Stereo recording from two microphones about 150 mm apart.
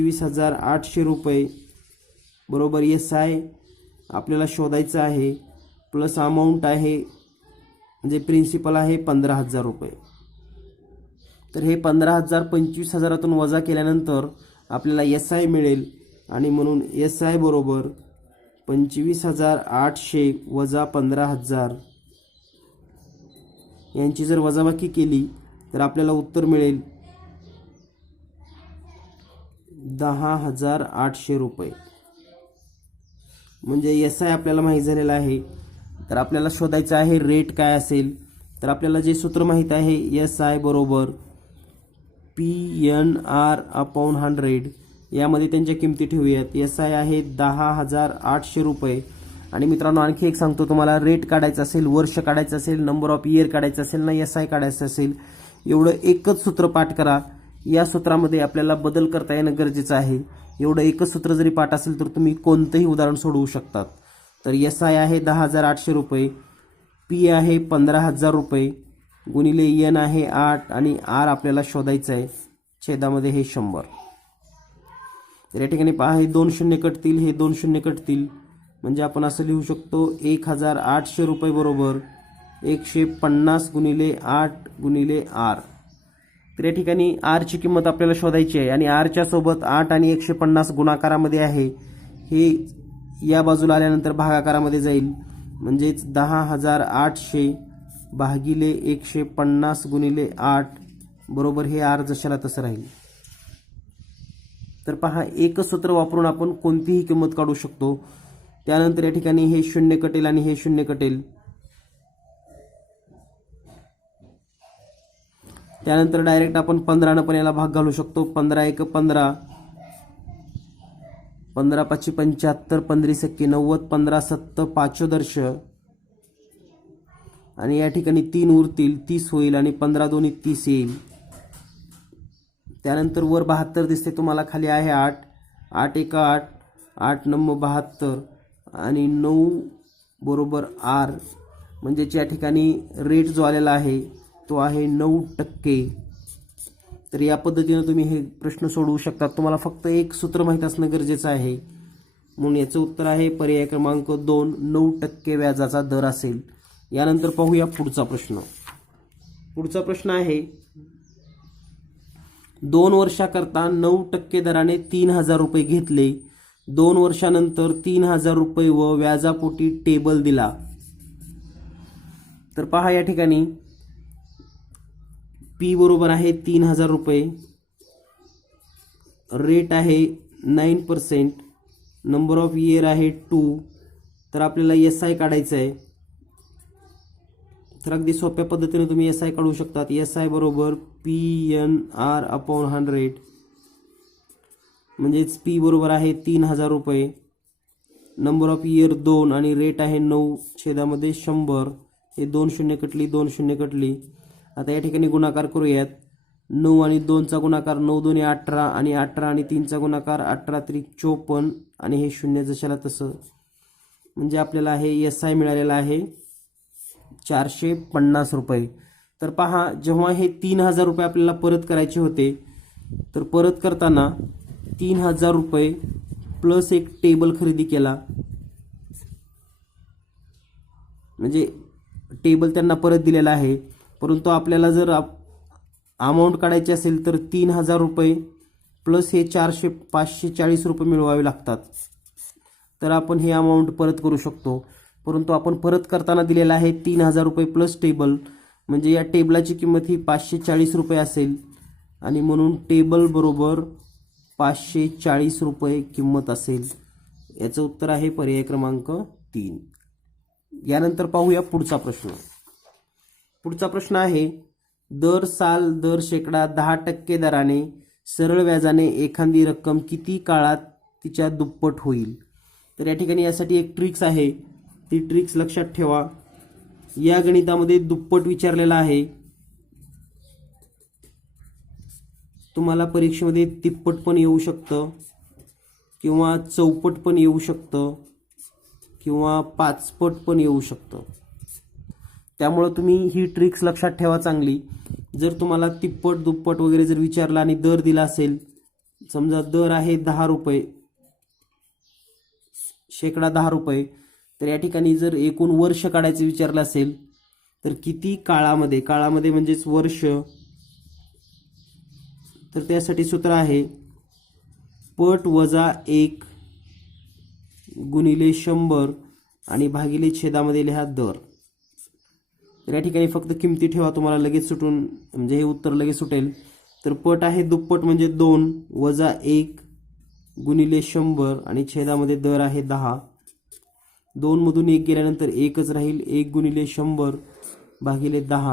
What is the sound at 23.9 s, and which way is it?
Speech, 35° left (ahead or behind).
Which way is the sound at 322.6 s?
30° left (ahead or behind).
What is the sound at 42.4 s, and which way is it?
Speech, 35° left (ahead or behind).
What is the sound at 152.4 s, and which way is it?
Speech, 45° left (ahead or behind).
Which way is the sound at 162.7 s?
35° left (ahead or behind).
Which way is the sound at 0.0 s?
45° left (ahead or behind).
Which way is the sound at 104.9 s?
15° left (ahead or behind).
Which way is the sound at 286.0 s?
45° left (ahead or behind).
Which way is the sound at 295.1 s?
40° left (ahead or behind).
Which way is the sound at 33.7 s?
45° left (ahead or behind).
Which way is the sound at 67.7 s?
30° left (ahead or behind).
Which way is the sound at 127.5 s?
25° left (ahead or behind).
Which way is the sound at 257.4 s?
45° left (ahead or behind).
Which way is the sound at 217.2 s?
35° left (ahead or behind).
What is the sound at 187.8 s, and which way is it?
Speech, 40° left (ahead or behind).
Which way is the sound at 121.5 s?
25° left (ahead or behind).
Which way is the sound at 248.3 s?
30° left (ahead or behind).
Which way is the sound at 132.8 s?
30° left (ahead or behind).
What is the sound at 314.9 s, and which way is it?
Speech, 50° left (ahead or behind).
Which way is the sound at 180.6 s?
45° left (ahead or behind).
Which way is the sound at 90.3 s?
15° left (ahead or behind).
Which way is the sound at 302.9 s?
40° left (ahead or behind).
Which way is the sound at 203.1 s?
40° left (ahead or behind).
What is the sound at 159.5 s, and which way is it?
Speech, centre (ahead or behind).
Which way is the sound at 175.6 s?
50° left (ahead or behind).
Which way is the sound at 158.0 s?
45° left (ahead or behind).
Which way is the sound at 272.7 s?
30° left (ahead or behind).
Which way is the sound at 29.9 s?
40° left (ahead or behind).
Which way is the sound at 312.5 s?
45° left (ahead or behind).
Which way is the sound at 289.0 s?
40° left (ahead or behind).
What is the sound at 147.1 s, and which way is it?
Speech, 30° left (ahead or behind).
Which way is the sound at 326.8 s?
45° left (ahead or behind).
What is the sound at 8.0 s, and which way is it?
Speech, 40° left (ahead or behind).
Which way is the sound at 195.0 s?
40° left (ahead or behind).